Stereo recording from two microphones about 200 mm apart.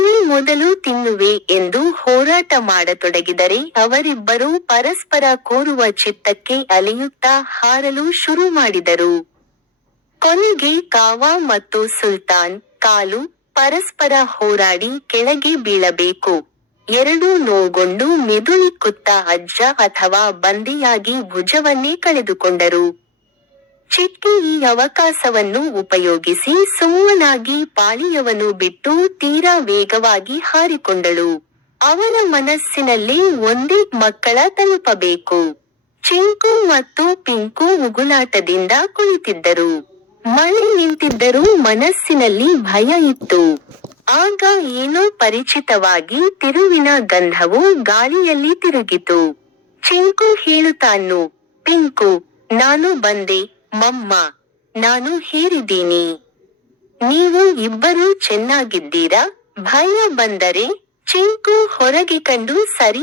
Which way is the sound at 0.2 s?
45° left (ahead or behind).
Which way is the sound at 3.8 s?
50° left (ahead or behind).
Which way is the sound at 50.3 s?
10° right (ahead or behind).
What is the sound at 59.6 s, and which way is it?
Speech, 45° left (ahead or behind).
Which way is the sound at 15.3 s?
15° right (ahead or behind).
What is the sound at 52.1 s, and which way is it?
A woman's voice, 45° left (ahead or behind).